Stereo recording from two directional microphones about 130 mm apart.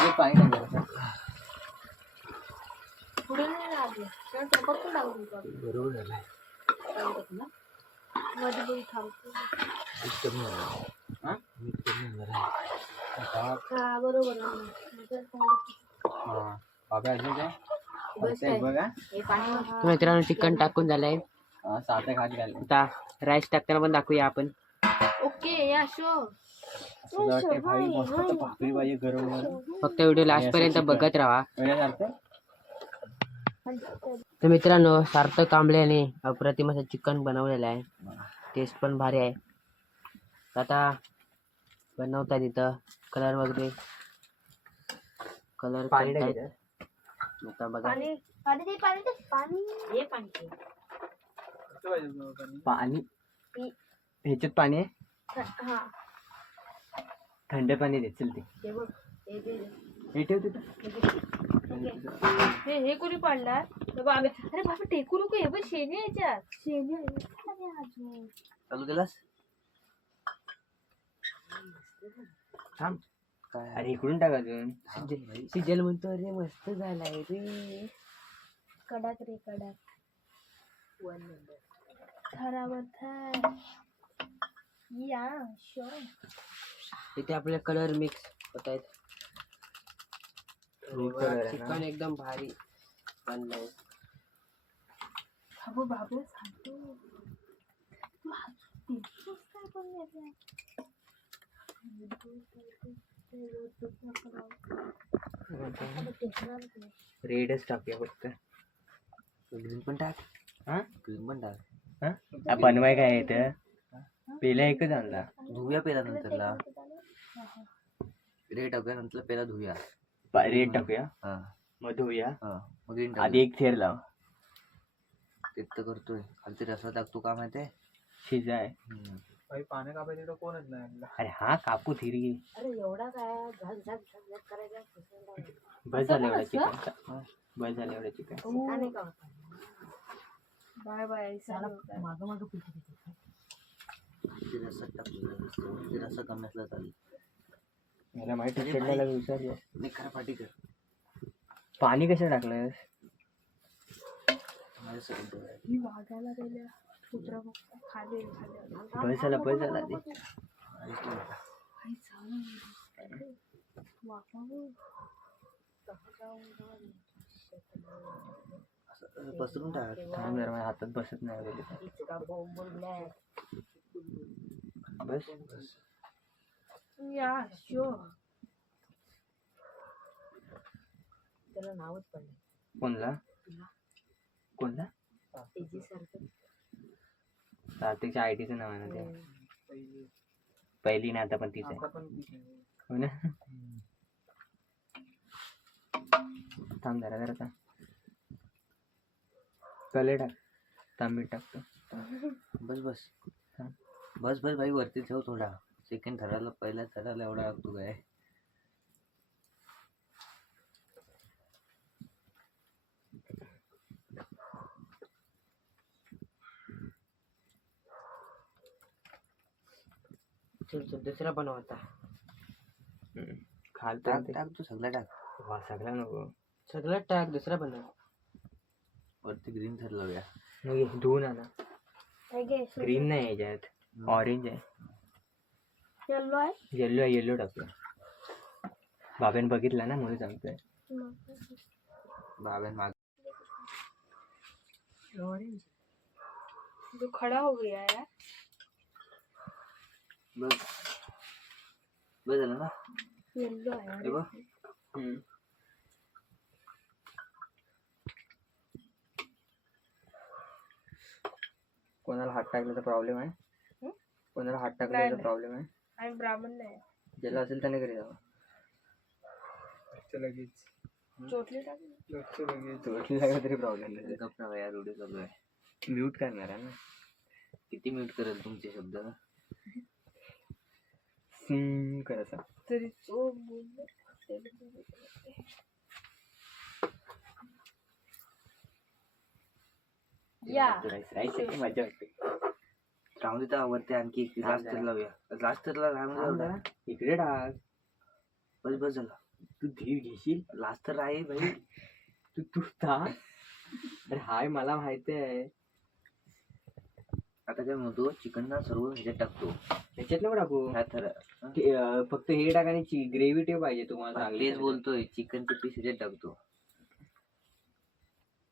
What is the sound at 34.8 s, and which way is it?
Speech, 45° left (ahead or behind).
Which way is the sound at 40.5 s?
15° left (ahead or behind).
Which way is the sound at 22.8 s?
5° left (ahead or behind).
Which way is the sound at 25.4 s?
60° right (ahead or behind).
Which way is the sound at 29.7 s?
5° left (ahead or behind).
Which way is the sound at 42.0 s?
10° left (ahead or behind).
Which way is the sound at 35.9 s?
10° left (ahead or behind).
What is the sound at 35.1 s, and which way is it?
Speech, 30° left (ahead or behind).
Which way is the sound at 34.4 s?
25° left (ahead or behind).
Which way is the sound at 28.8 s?
55° right (ahead or behind).